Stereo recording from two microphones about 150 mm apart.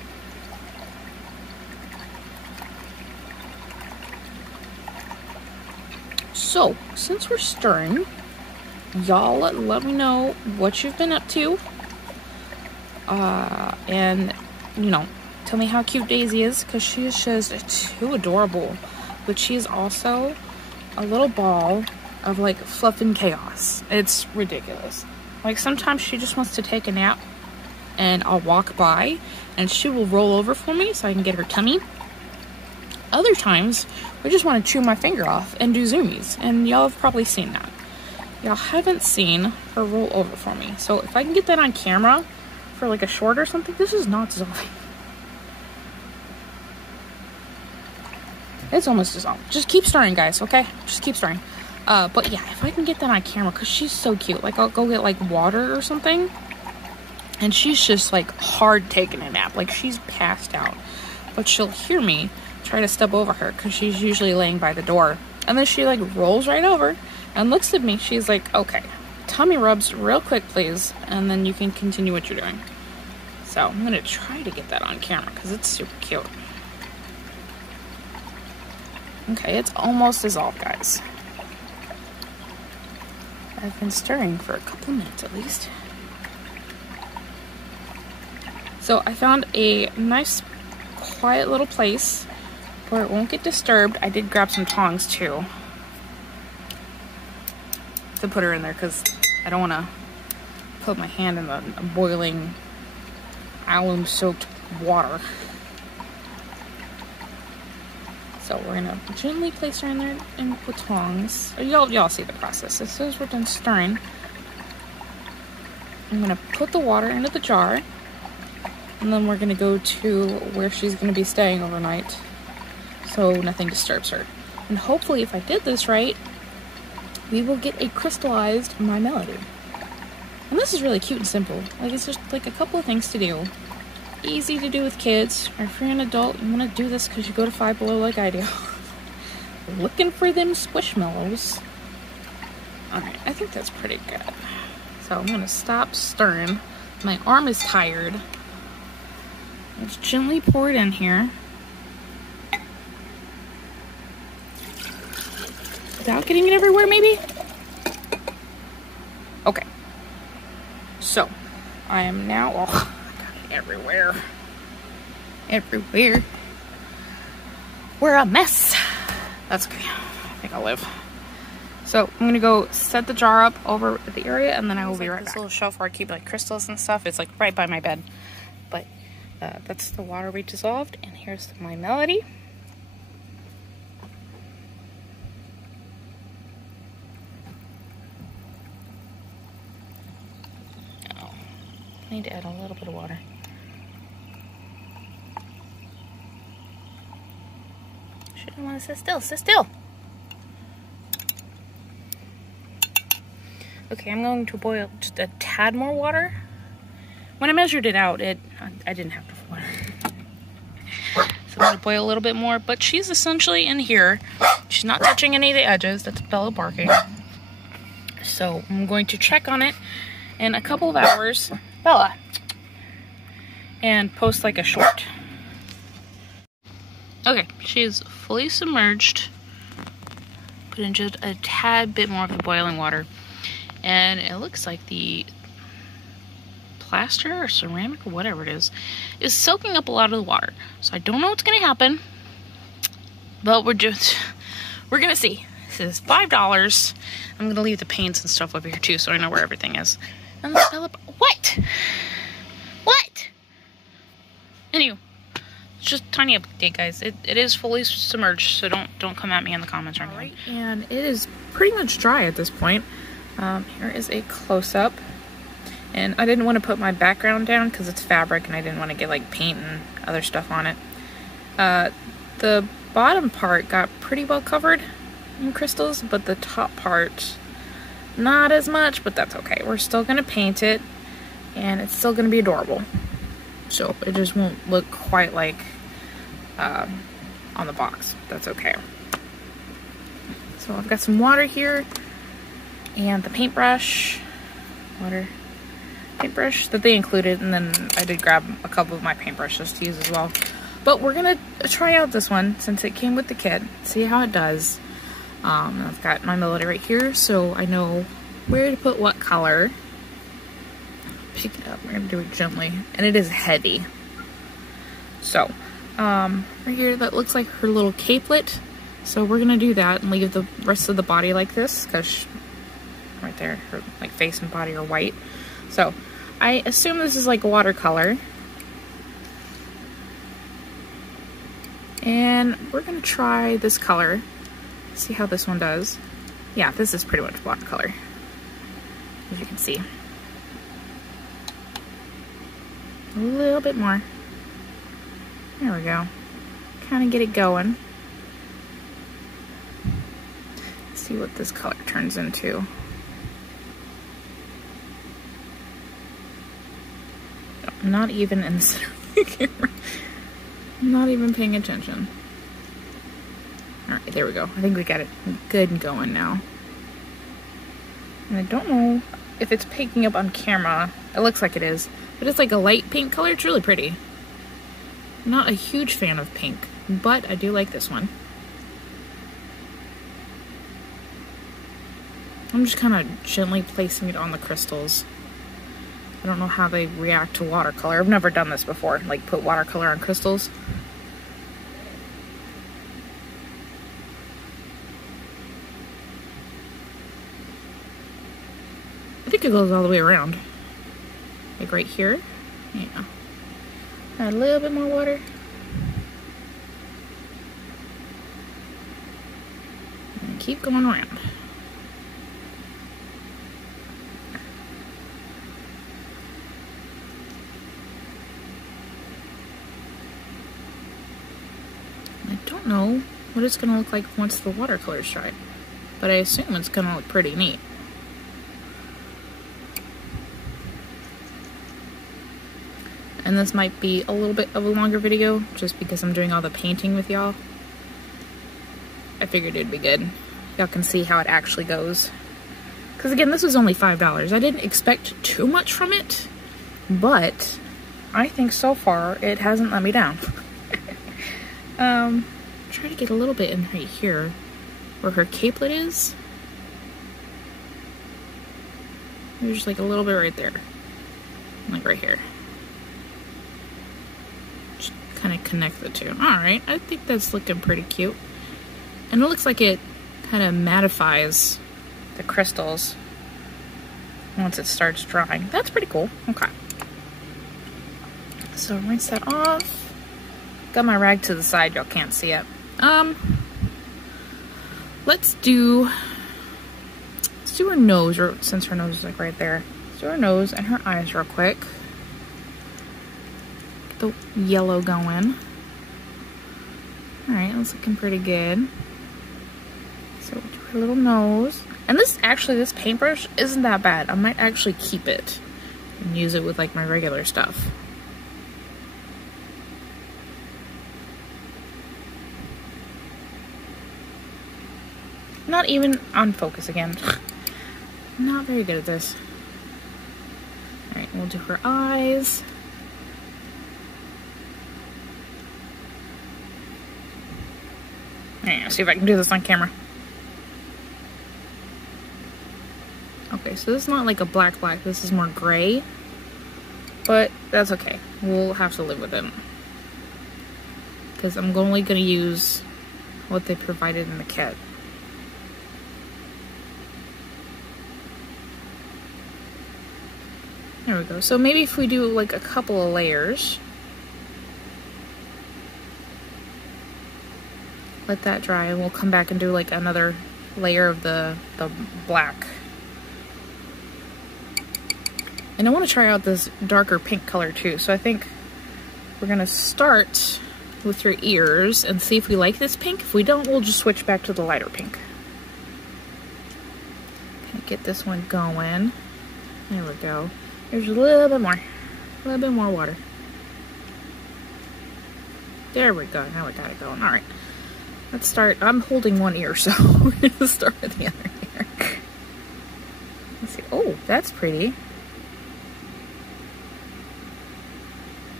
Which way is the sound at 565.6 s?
30° left (ahead or behind).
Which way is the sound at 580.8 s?
5° left (ahead or behind).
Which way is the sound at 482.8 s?
35° left (ahead or behind).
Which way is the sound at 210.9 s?
5° left (ahead or behind).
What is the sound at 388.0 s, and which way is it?
Speech, 10° left (ahead or behind).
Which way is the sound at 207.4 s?
5° right (ahead or behind).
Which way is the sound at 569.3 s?
15° left (ahead or behind).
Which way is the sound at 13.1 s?
35° right (ahead or behind).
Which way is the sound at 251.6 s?
10° right (ahead or behind).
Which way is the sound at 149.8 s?
45° left (ahead or behind).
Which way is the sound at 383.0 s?
40° left (ahead or behind).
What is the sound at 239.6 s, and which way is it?
Speech, 10° left (ahead or behind).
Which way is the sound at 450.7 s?
10° left (ahead or behind).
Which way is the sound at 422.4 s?
30° left (ahead or behind).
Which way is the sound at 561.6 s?
5° left (ahead or behind).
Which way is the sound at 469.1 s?
35° left (ahead or behind).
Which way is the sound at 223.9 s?
5° left (ahead or behind).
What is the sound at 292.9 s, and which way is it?
Speech, 15° left (ahead or behind).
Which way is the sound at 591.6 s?
15° left (ahead or behind).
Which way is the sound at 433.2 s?
25° left (ahead or behind).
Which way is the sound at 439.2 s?
30° left (ahead or behind).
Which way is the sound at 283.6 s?
35° left (ahead or behind).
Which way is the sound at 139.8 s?
40° right (ahead or behind).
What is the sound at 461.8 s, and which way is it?
Speech, 35° left (ahead or behind).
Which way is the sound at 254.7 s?
Centre (ahead or behind).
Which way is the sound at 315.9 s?
5° left (ahead or behind).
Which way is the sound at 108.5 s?
35° right (ahead or behind).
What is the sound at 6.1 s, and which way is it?
Speech, 35° right (ahead or behind).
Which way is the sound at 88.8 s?
35° right (ahead or behind).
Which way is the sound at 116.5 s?
35° right (ahead or behind).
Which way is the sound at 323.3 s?
Centre (ahead or behind).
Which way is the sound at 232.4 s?
5° right (ahead or behind).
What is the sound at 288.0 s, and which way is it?
Speech, 10° left (ahead or behind).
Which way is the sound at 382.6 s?
35° left (ahead or behind).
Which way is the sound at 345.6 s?
15° left (ahead or behind).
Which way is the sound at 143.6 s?
40° right (ahead or behind).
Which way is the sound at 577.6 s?
25° left (ahead or behind).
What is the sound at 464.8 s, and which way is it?
Speech, 35° left (ahead or behind).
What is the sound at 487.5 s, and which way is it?
Speech, 35° left (ahead or behind).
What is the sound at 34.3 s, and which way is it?
A woman's voice, 25° right (ahead or behind).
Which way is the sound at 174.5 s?
5° left (ahead or behind).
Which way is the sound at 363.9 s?
30° left (ahead or behind).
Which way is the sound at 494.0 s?
30° left (ahead or behind).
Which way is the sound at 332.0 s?
15° left (ahead or behind).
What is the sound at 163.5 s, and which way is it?
Speech, 55° left (ahead or behind).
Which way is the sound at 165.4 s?
55° left (ahead or behind).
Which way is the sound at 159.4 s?
Centre (ahead or behind).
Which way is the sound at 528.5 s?
5° left (ahead or behind).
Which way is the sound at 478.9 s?
Centre (ahead or behind).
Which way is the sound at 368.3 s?
10° left (ahead or behind).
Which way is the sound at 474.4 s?
Centre (ahead or behind).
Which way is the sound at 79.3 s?
30° right (ahead or behind).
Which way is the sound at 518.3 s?
30° left (ahead or behind).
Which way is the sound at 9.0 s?
40° right (ahead or behind).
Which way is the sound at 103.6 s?
30° right (ahead or behind).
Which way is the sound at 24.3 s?
15° left (ahead or behind).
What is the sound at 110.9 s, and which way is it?
Speech, 40° right (ahead or behind).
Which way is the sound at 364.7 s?
15° left (ahead or behind).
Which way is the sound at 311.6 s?
20° left (ahead or behind).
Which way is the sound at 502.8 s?
5° left (ahead or behind).